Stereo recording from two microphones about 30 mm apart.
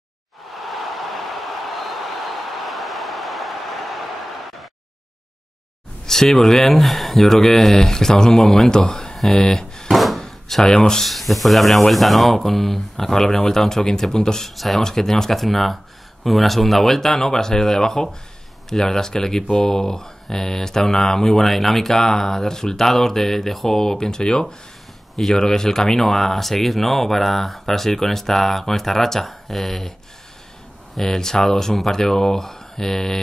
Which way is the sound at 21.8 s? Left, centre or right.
Centre.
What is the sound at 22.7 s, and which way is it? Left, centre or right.
Speech, centre.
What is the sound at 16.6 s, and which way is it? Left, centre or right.
Speech, centre.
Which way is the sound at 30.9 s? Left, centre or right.
Centre.